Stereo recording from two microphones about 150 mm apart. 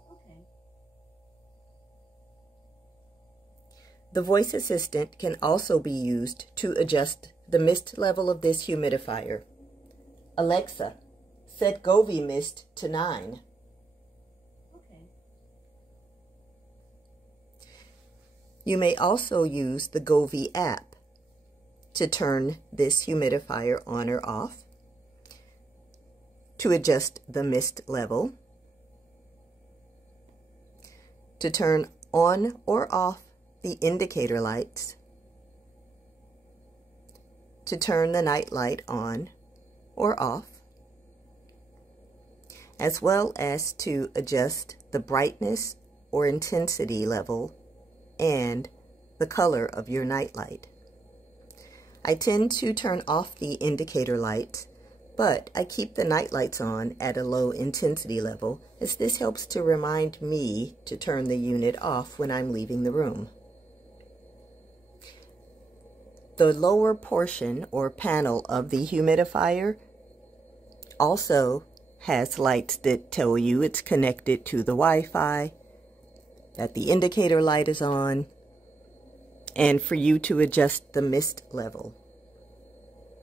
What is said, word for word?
Okay. The voice assistant can also be used to adjust the mist level of this humidifier. Alexa, set Govee mist to nine. Okay. You may also use the Govee app to turn this humidifier on or off, to adjust the mist level, to turn on or off the indicator lights, to turn the night light on or off, as well as to adjust the brightness or intensity level and the color of your night light. I tend to turn off the indicator lights, but I keep the night lights on at a low intensity level, as this helps to remind me to turn the unit off when I'm leaving the room. The lower portion or panel of the humidifier also has lights that tell you it's connected to the Wi-Fi, that the indicator light is on, and for you to adjust the mist level.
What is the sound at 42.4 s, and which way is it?
Speech, 20° left (ahead or behind).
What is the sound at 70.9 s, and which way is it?
Speech, 20° left (ahead or behind).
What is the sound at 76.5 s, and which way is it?
Speech, 25° left (ahead or behind).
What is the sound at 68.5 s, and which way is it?
Speech, centre (ahead or behind).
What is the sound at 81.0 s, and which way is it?
Speech, 25° left (ahead or behind).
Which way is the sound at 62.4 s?
25° left (ahead or behind).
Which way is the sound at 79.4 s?
5° left (ahead or behind).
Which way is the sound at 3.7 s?
25° left (ahead or behind).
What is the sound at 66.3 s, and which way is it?
Speech, 30° left (ahead or behind).